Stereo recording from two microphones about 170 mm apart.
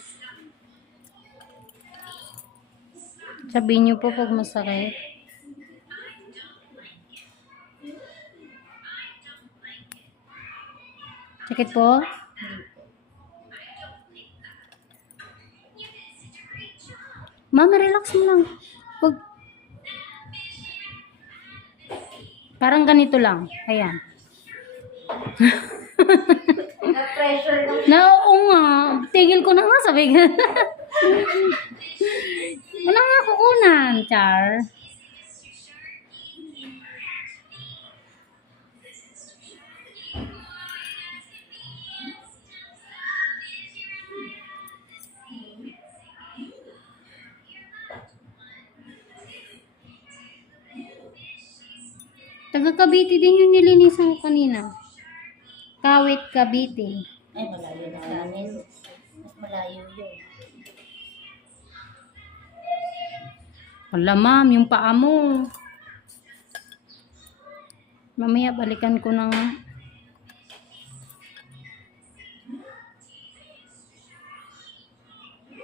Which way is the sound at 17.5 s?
70° left (ahead or behind).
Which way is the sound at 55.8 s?
60° left (ahead or behind).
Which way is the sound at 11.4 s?
65° left (ahead or behind).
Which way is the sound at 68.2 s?
90° left.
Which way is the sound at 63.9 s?
90° left.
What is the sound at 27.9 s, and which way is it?
A woman's voice, 70° left (ahead or behind).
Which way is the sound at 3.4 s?
70° left (ahead or behind).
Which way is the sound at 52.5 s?
65° left (ahead or behind).